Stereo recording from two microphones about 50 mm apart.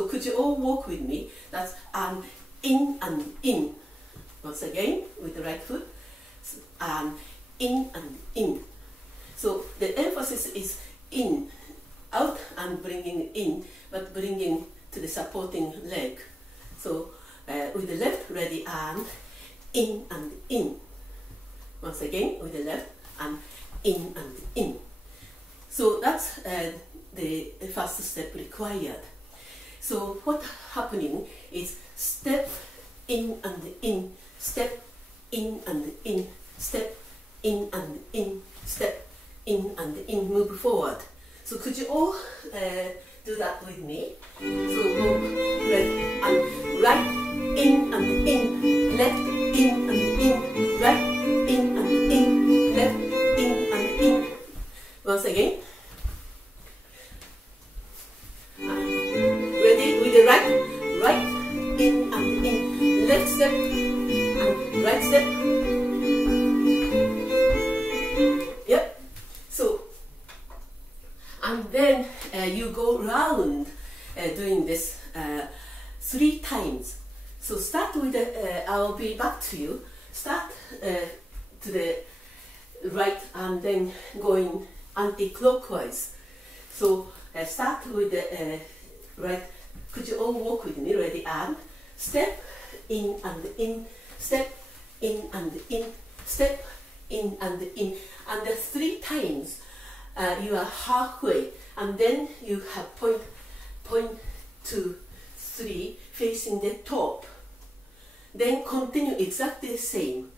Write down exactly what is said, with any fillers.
Could you all walk with me? That's an in and in. Once again, with the right foot, and in and in. So the emphasis is in, out and bringing in, but bringing to the supporting leg. So uh, with the left, ready, and in and in. Once again, with the left, and in and in. So that's uh, the first step required. So what's happening is step in and in, step in and in, step in and in, step in and in, move forward. So could you all uh, do that with me? So go left and right, in and in, left, in and in, right, in and in, left, in and in. Once again. Ready with the right, right, in and in, left step, and right step. Yep. So, and then uh, you go round uh, doing this uh, three times. So start with the, uh, I'll be back to you. Start uh, to the right and then going anti-clockwise. So uh, start with the uh, right. Could you all walk with me? Ready, and step in and in, step in and in, step in and in, and the three times uh, you are halfway, and then you have point, point, two, three, facing the top. Then continue exactly the same.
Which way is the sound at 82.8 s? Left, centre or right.
Left.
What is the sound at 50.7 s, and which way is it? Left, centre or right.
Music, centre.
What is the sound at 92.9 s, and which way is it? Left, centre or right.
A woman's voice, centre.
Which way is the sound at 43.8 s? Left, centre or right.
Left.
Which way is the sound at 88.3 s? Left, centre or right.
Centre.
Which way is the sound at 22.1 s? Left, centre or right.
Centre.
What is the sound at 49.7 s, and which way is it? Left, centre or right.
Music, centre.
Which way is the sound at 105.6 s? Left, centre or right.
Centre.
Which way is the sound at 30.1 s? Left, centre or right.
Centre.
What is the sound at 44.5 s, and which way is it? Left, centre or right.
Music, centre.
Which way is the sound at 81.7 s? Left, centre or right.
Centre.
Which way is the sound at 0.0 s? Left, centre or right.
Centre.